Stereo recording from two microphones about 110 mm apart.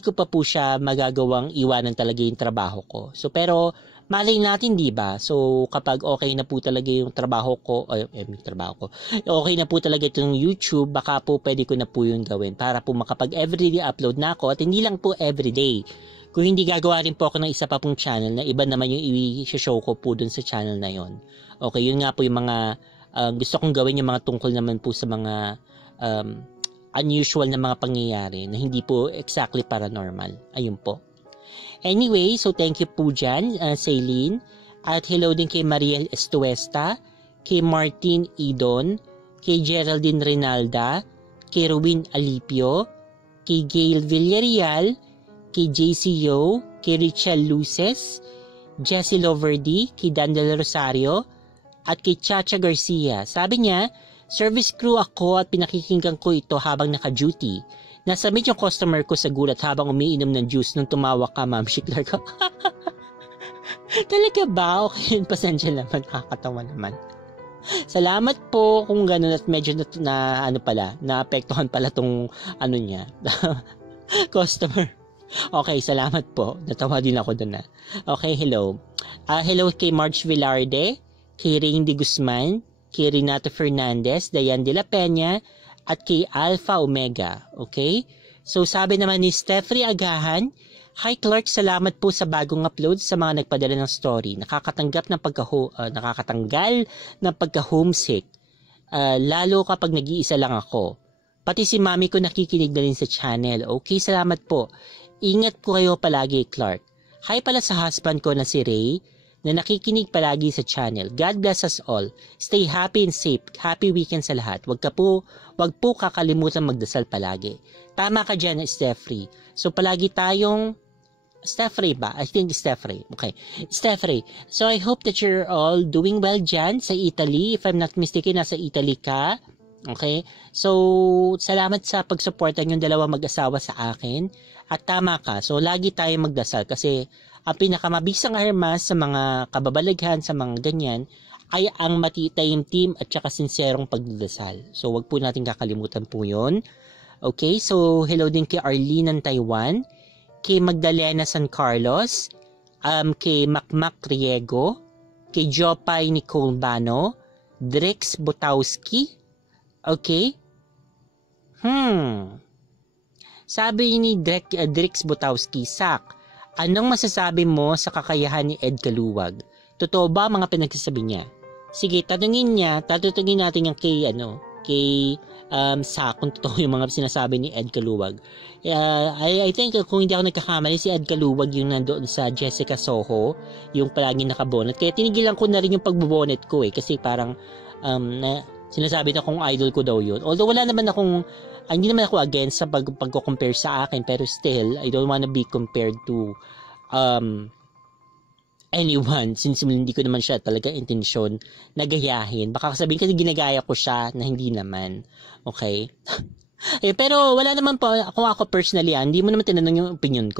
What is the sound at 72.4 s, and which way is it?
A man's voice, 40° right (ahead or behind).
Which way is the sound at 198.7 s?
45° right (ahead or behind).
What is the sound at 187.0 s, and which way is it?
Speech, 45° right (ahead or behind).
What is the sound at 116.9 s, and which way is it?
Speech, 40° right (ahead or behind).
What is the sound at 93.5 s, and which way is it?
Speech, 40° right (ahead or behind).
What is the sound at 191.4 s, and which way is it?
Speech, 45° right (ahead or behind).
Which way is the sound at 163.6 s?
35° right (ahead or behind).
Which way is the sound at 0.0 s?
45° right (ahead or behind).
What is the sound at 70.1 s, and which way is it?
A man's voice, 40° right (ahead or behind).